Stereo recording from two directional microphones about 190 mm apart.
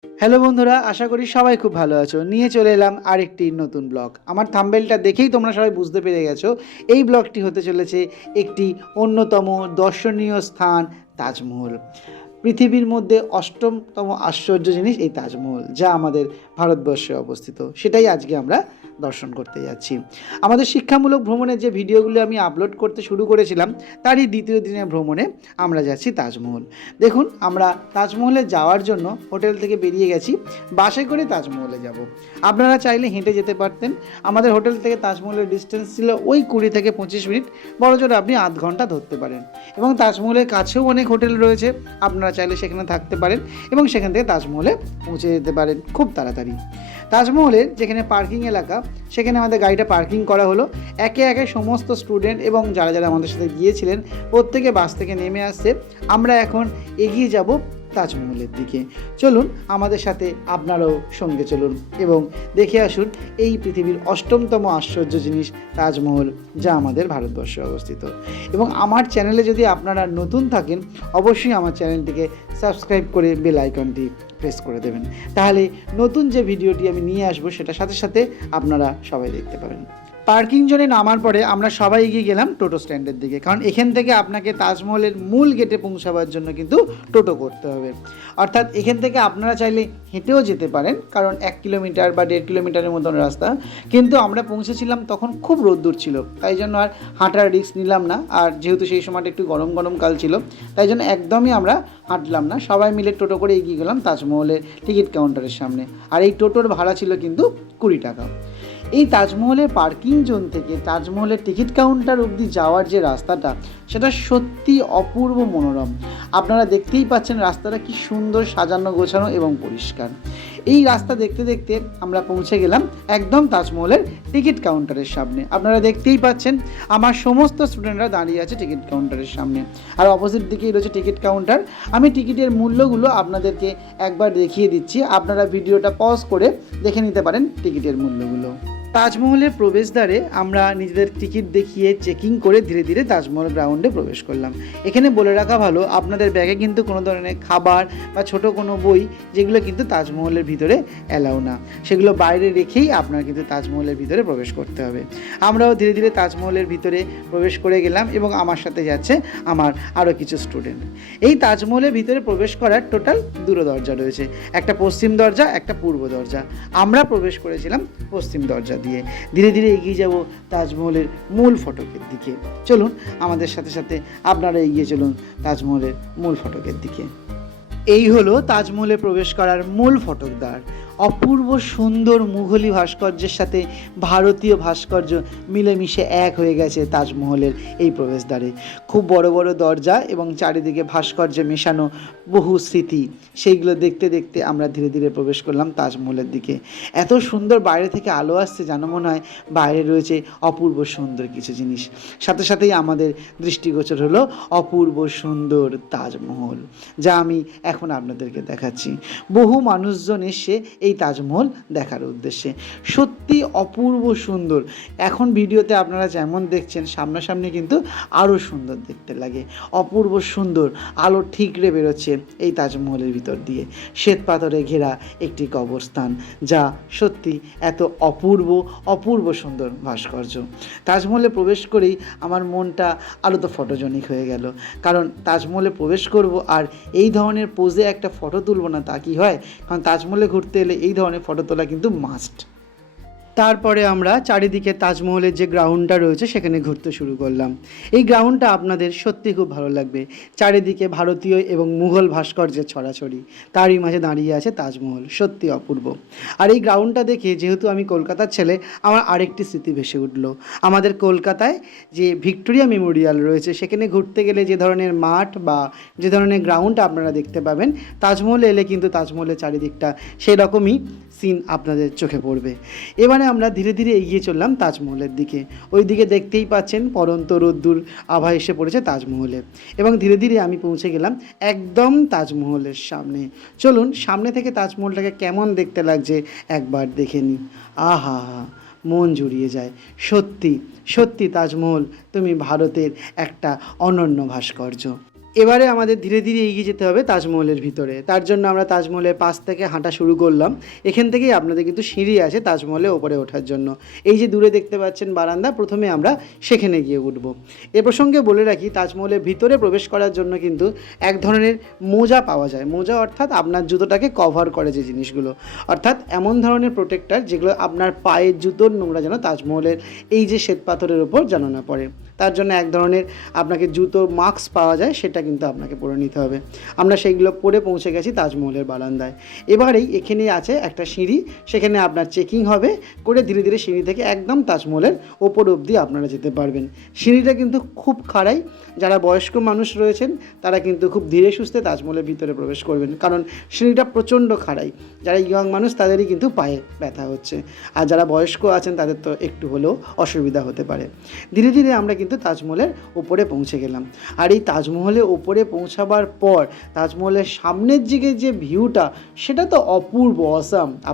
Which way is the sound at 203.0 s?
35° left (ahead or behind).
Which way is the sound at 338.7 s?
40° left (ahead or behind).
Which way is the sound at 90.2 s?
35° left (ahead or behind).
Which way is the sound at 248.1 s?
45° left (ahead or behind).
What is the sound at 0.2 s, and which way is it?
A man's voice, 50° left (ahead or behind).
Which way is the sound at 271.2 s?
45° left (ahead or behind).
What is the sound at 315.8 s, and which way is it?
Speech, 40° left (ahead or behind).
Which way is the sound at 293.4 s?
45° left (ahead or behind).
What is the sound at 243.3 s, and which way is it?
Speech, 45° left (ahead or behind).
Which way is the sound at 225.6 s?
35° left (ahead or behind).